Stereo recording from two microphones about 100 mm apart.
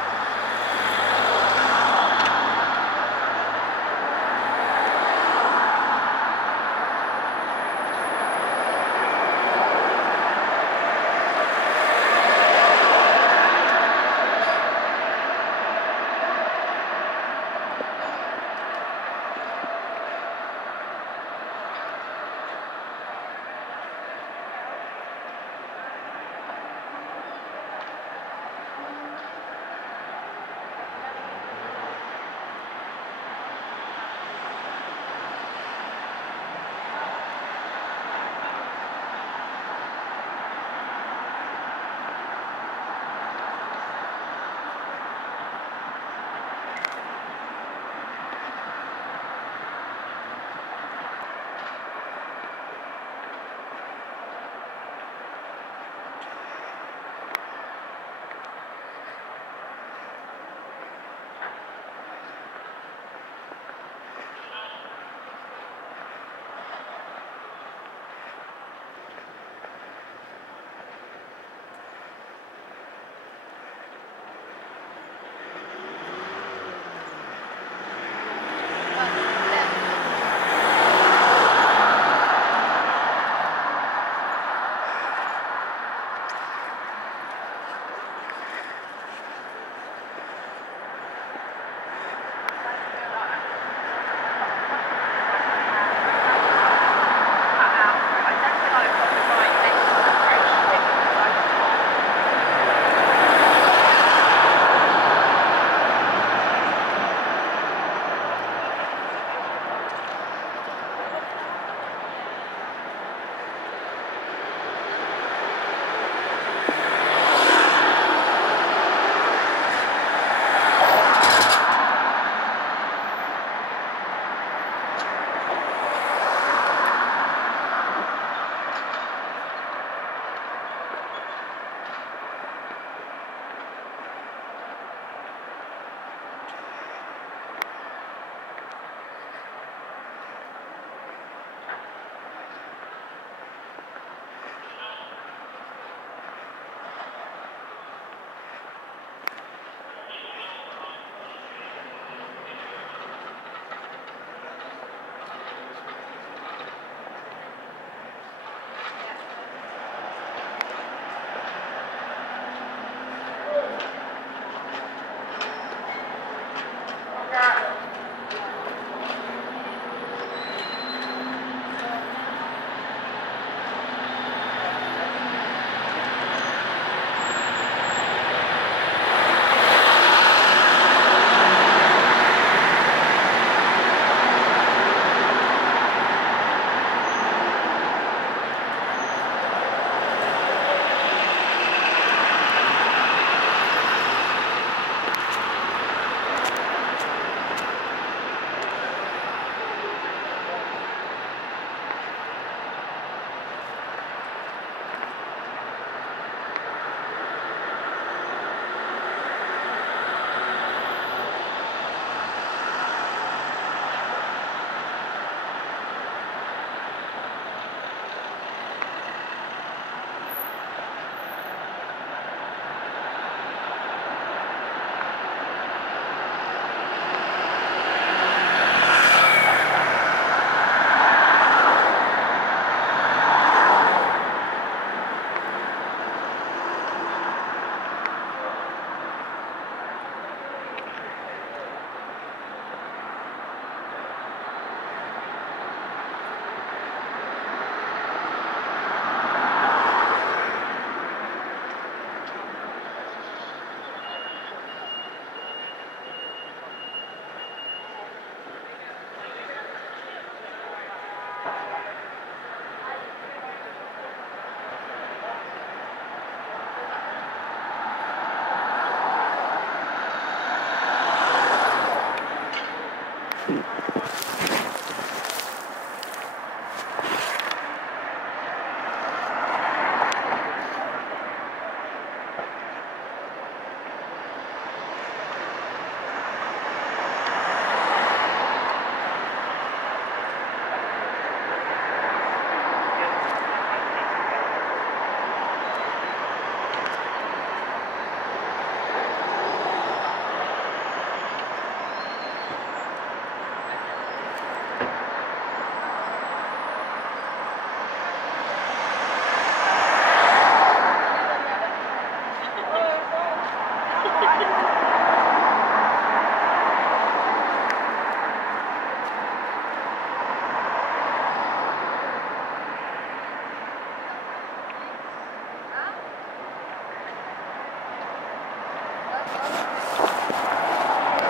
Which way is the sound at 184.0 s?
20° left (ahead or behind).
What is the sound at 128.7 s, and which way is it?
Train, 35° left (ahead or behind).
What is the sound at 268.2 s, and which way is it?
Vehicle, 30° left (ahead or behind).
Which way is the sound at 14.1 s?
45° left (ahead or behind).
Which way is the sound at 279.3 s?
15° left (ahead or behind).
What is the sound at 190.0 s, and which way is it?
Vehicle, 25° left (ahead or behind).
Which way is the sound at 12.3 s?
25° left (ahead or behind).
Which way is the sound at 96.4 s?
30° left (ahead or behind).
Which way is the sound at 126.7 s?
40° left (ahead or behind).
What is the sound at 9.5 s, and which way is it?
Vehicle, 30° left (ahead or behind).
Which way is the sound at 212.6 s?
30° left (ahead or behind).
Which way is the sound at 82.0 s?
30° left (ahead or behind).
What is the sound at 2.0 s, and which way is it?
Vehicle, 55° left (ahead or behind).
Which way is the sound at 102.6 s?
20° left (ahead or behind).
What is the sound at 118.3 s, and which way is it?
Vehicle, 30° left (ahead or behind).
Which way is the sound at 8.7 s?
30° left (ahead or behind).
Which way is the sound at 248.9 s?
35° left (ahead or behind).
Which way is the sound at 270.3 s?
50° left (ahead or behind).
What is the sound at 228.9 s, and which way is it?
Vehicle, 30° left (ahead or behind).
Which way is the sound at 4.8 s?
30° left (ahead or behind).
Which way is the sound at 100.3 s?
35° left (ahead or behind).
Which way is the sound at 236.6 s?
30° left (ahead or behind).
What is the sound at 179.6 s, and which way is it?
Waves, 25° left (ahead or behind).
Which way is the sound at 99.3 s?
25° left (ahead or behind).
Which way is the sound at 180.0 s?
30° left (ahead or behind).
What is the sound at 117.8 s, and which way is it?
Vehicle, 55° left (ahead or behind).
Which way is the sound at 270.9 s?
25° left (ahead or behind).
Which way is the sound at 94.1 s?
30° left (ahead or behind).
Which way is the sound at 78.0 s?
30° left (ahead or behind).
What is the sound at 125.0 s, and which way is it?
Vehicle, 25° left (ahead or behind).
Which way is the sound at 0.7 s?
25° left (ahead or behind).